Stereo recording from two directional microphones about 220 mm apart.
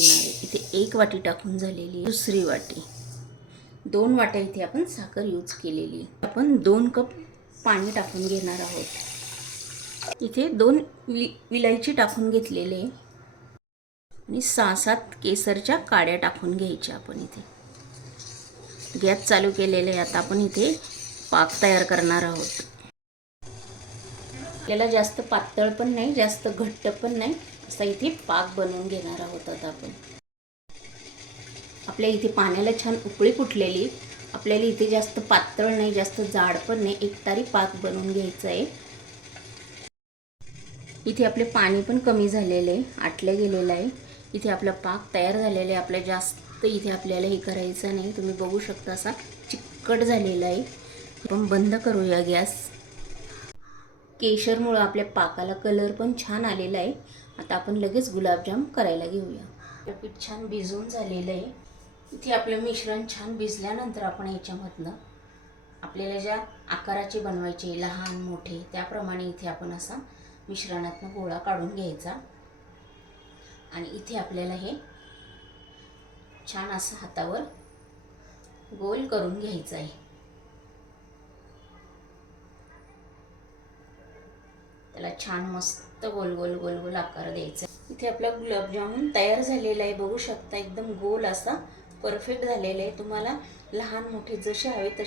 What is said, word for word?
इथे एक वाटी टाकून झालेली, दुसरी वाटी, दोन वाट्या इथे आपण साखर यूज केलेली. आपण दोन कप पाणी टाकून घेणार आहोत. इथे दोन वि विलायची टाकून घेतलेले आणि सहा सात केसरच्या काड्या टाकून घ्यायच्या. आपण इथे गॅस चालू केलेले. आता आपण इथे पाक तयार करणार आहोत. आपल्याला जास्त पातळ पण नाही, जास्त घट्ट पण नाही, असा इथे पाक बनवून घेणार आहोत. आता आपण आपल्या इथे पाण्याला छान उकळी फुटलेली. आपल्याला इथे जास्त पातळ नाही, जास्त जाड पण नाही, एकतारी पाक बनवून घ्यायचा आहे. इथे आपले पाणी पण कमी झालेलं आहे, आटलं गेलेलं आहे. इथे आपला पाक तयार झालेला आहे. आपला जास्त इथे आपल्याला हे करायचं नाही. तुम्ही बघू शकता असा चिकट झालेला आहे. आपण बंद करूया गॅस. केशरमुळे आपल्या पाकाला कलर पण छान आलेला आहे. आता आपण लगेच गुलाबजाम करायला घेऊया. पीठ छान भिजून झालेलं आहे. इथे आपलं मिश्रण छान भिजल्यानंतर आपण याच्यामधनं आपल्याला ज्या आकाराचे बनवायचे, लहान मोठे, त्याप्रमाणे इथे आपण असा मिश्रणातनं गोळा काढून घ्यायचा आणि इथे आपल्याला हे छान असं हातावर गोल करून घ्यायचं आहे. त्याला छान मस्त गोल गोल गोल गोल आकार द्यायचा. इथे आपला गुलाबजामुन तयार झालेला आहे. बघू शकता एकदम गोल असा परफेक्ट झालेला आहे. तुम्हाला लहान मोठे जसे हवे तसे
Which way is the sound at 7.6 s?
40° right (ahead or behind).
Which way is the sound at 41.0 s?
40° right (ahead or behind).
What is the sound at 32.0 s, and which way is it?
Speech, 35° right (ahead or behind).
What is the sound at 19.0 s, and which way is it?
Speech, 55° right (ahead or behind).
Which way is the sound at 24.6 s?
30° right (ahead or behind).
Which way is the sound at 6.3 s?
55° right (ahead or behind).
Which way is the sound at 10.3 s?
55° right (ahead or behind).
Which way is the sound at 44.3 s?
50° right (ahead or behind).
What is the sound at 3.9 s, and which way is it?
Speech, 45° right (ahead or behind).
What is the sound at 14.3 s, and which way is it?
A woman's voice, 50° right (ahead or behind).